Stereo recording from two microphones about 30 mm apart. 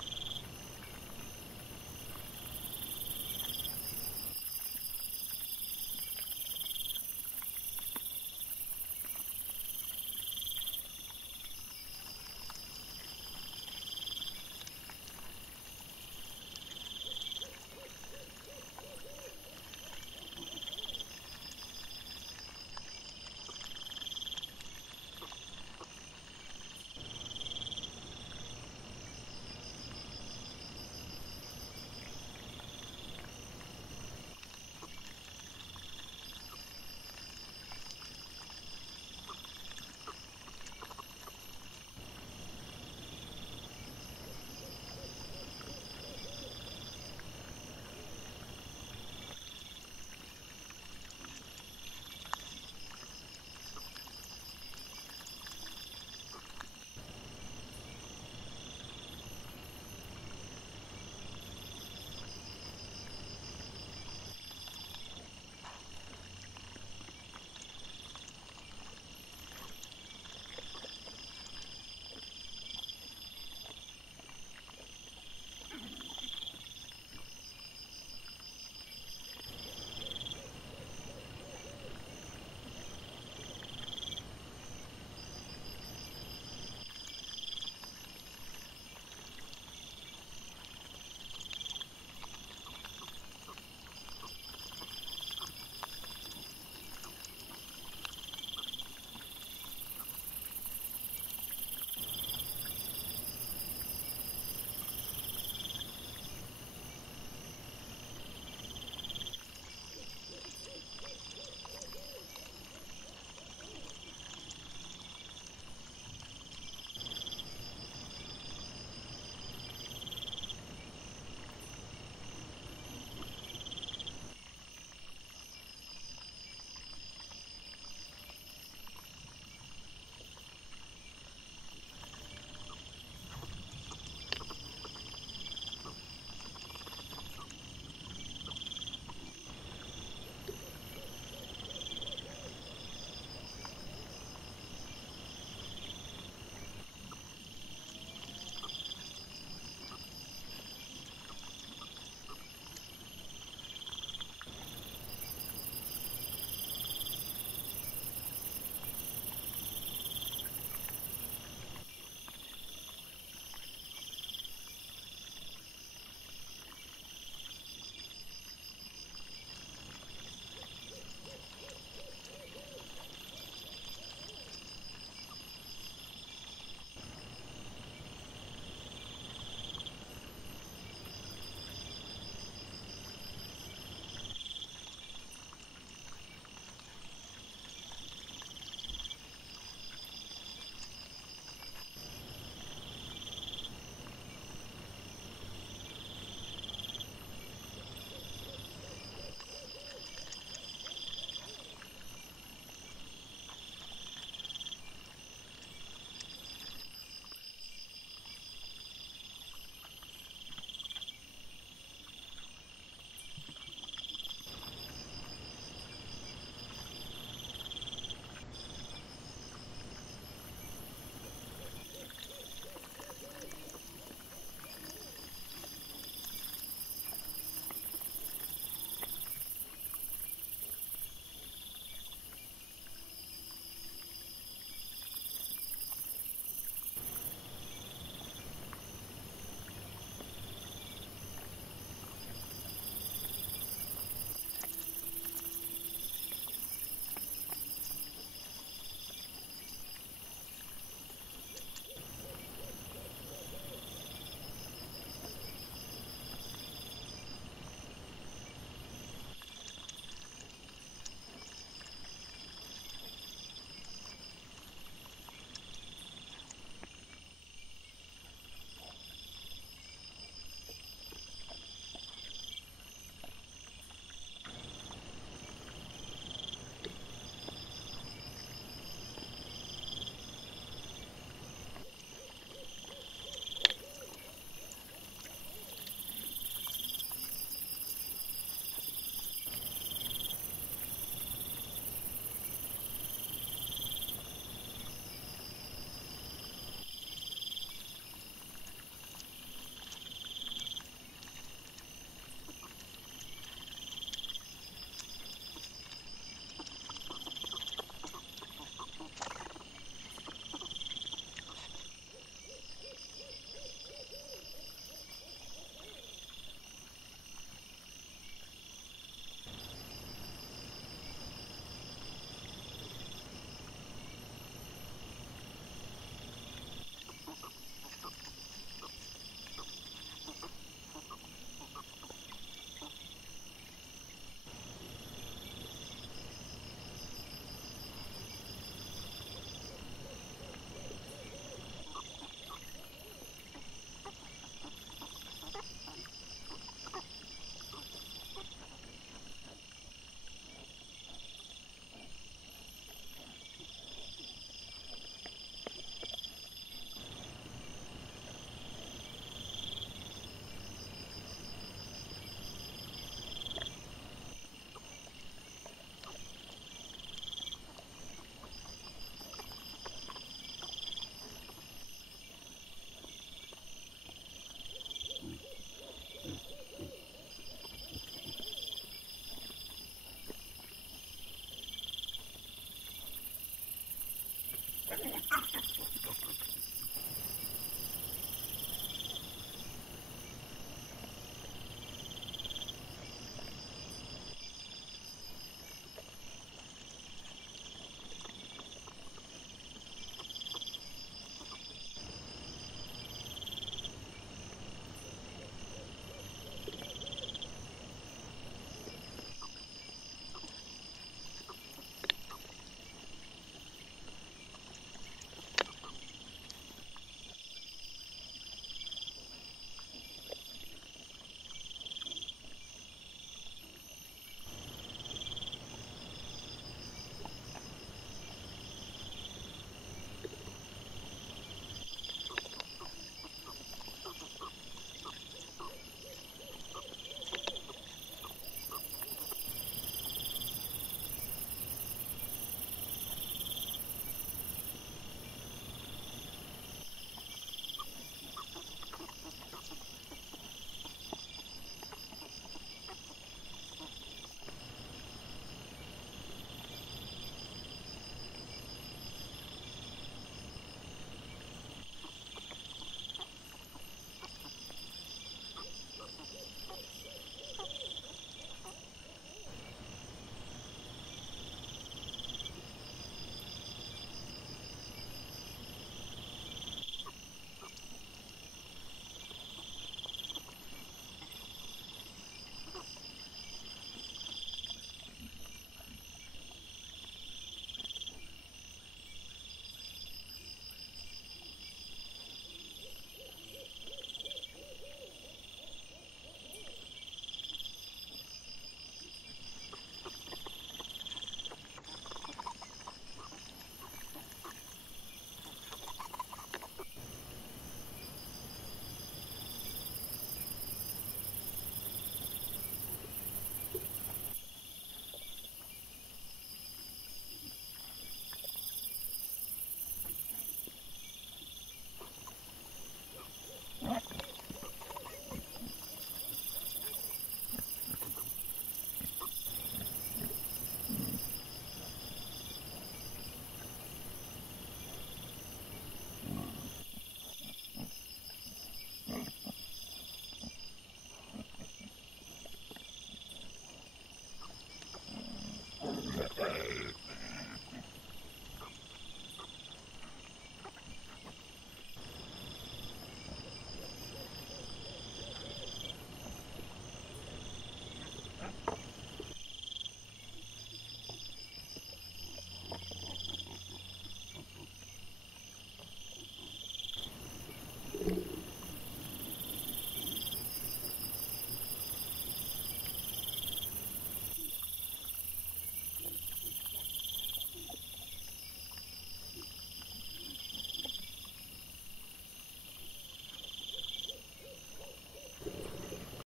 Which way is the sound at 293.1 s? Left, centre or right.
Centre.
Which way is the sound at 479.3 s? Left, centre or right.
Centre.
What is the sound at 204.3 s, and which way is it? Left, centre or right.
Frog, centre.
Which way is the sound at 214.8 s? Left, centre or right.
Centre.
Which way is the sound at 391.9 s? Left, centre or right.
Centre.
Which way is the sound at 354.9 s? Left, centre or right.
Centre.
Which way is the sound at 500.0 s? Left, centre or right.
Centre.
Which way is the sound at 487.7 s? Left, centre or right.
Right.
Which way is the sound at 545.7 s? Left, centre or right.
Centre.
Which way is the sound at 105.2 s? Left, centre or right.
Centre.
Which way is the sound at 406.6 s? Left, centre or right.
Centre.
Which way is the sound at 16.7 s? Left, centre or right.
Centre.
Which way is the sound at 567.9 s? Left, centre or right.
Centre.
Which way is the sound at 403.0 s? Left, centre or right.
Centre.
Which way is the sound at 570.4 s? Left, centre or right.
Centre.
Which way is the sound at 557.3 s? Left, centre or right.
Centre.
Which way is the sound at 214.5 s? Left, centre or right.
Centre.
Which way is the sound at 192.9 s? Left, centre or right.
Centre.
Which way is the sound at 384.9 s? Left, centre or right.
Centre.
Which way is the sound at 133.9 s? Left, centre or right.
Centre.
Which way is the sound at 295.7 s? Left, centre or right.
Centre.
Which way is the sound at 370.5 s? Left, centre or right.
Centre.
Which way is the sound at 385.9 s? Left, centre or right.
Centre.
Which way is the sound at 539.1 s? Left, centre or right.
Centre.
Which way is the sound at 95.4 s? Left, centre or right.
Centre.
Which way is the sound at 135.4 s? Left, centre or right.
Centre.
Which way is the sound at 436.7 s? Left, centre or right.
Centre.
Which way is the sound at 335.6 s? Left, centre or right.
Centre.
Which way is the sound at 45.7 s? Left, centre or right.
Centre.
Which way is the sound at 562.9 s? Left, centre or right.
Centre.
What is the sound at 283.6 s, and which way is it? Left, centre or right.
Frog, centre.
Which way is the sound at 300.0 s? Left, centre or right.
Centre.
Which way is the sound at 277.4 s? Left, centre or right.
Centre.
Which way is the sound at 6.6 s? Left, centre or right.
Centre.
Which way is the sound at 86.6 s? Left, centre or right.
Centre.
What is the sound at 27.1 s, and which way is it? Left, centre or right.
Frog, centre.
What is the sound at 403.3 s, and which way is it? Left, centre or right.
Frog, centre.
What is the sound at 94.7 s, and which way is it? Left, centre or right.
Frog, centre.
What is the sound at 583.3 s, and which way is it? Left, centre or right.
Frog, centre.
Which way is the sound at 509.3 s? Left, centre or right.
Centre.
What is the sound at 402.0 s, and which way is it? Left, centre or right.
Cricket, centre.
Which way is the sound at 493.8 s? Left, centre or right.
Centre.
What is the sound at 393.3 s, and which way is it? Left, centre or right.
Train, centre.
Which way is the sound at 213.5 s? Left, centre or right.
Centre.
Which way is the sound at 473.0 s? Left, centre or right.
Centre.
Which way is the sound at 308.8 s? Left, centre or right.
Centre.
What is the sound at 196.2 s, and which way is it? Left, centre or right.
Cricket, centre.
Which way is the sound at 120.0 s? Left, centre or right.
Centre.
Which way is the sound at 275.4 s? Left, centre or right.
Centre.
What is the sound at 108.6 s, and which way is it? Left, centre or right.
Frog, centre.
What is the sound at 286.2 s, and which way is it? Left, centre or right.
Cricket, centre.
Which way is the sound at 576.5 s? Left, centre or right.
Centre.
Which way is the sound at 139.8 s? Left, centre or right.
Centre.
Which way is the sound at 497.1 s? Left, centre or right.
Right.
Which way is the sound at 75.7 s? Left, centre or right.
Centre.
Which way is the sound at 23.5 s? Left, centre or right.
Centre.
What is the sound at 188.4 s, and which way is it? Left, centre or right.
Frog, centre.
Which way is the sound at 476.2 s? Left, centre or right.
Centre.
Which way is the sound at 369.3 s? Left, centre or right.
Centre.